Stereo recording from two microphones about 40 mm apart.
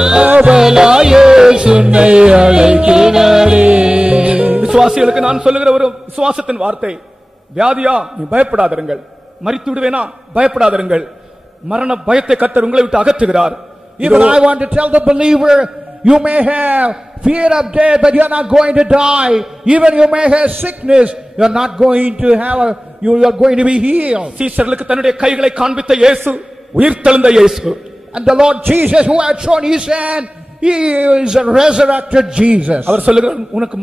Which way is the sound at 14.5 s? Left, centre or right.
Right.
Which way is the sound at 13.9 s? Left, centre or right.
Right.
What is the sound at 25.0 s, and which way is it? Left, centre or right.
A man's voice, centre.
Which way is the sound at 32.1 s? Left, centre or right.
Centre.